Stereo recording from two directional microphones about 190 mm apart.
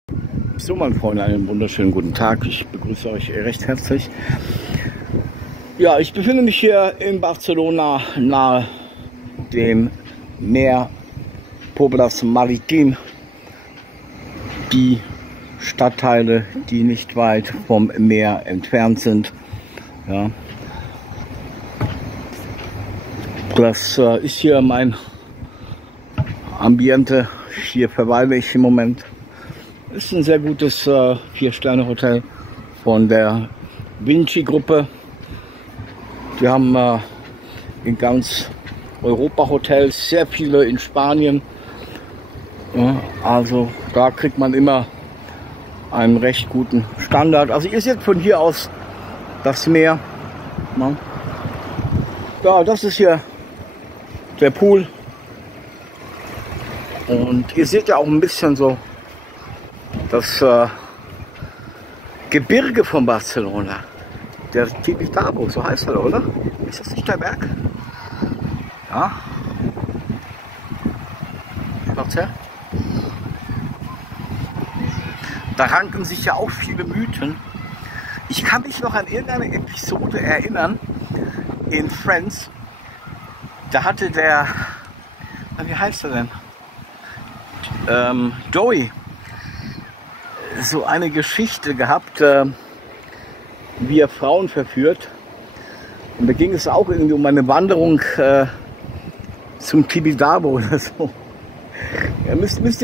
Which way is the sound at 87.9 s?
25° right (ahead or behind).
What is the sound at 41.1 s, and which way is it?
Speech, 35° right (ahead or behind).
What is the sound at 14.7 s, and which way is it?
Speech, 20° right (ahead or behind).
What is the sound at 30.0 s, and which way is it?
Speech, 35° right (ahead or behind).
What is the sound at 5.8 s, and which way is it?
Speech, 25° right (ahead or behind).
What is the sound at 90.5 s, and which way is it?
Speech, 15° right (ahead or behind).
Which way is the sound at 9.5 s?
15° right (ahead or behind).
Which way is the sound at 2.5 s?
40° right (ahead or behind).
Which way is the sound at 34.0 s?
35° right (ahead or behind).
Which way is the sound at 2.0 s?
25° right (ahead or behind).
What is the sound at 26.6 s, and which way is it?
Speech, 20° right (ahead or behind).